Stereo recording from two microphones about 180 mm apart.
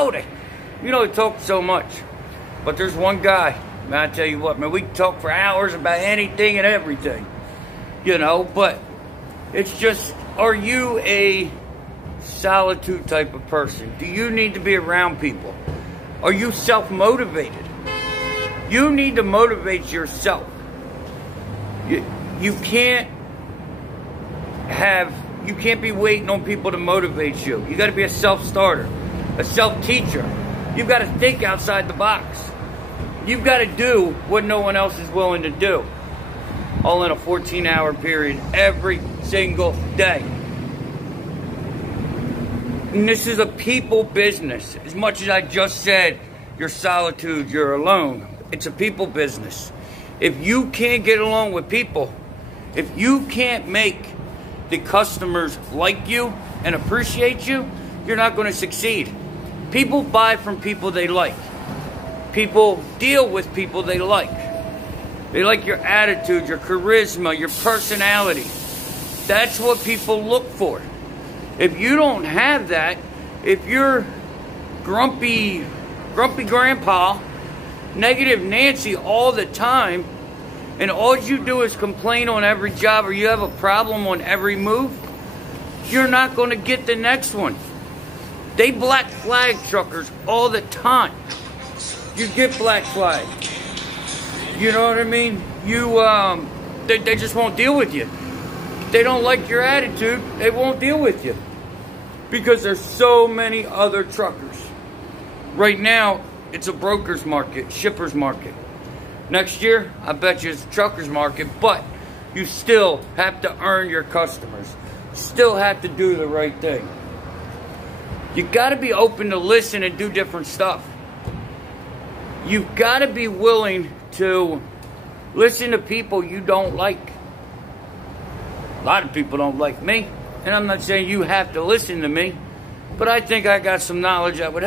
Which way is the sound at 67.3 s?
5° right (ahead or behind).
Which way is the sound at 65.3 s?
10° left (ahead or behind).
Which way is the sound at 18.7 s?
10° right (ahead or behind).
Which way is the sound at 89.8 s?
5° left (ahead or behind).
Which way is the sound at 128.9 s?
10° right (ahead or behind).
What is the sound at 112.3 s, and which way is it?
A man's voice, 5° right (ahead or behind).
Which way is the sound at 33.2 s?
10° right (ahead or behind).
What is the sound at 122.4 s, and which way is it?
A man's voice, 10° right (ahead or behind).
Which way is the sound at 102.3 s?
10° right (ahead or behind).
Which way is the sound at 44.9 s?
5° right (ahead or behind).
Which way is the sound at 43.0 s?
10° right (ahead or behind).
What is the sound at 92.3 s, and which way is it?
Speech, 15° right (ahead or behind).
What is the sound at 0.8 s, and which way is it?
A man's voice, 10° right (ahead or behind).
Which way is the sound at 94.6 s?
15° right (ahead or behind).